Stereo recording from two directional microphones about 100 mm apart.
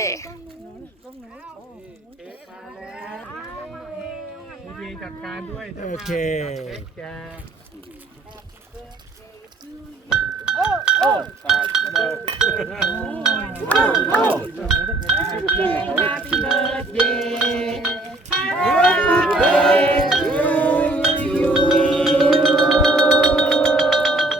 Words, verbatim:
ดีจัดการด้วยโอเคโอ้Happy birthday Happy birthday to you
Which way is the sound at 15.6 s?
15° left (ahead or behind).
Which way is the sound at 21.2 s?
15° left (ahead or behind).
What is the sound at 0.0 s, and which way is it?
Sheep, 30° left (ahead or behind).